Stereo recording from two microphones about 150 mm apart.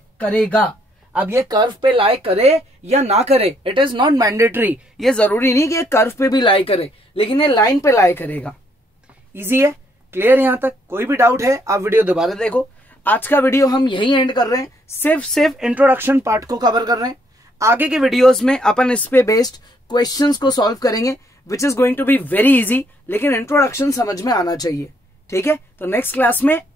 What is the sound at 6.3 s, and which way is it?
Speech, 35° left (ahead or behind).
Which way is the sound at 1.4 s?
25° right (ahead or behind).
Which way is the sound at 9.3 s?
15° right (ahead or behind).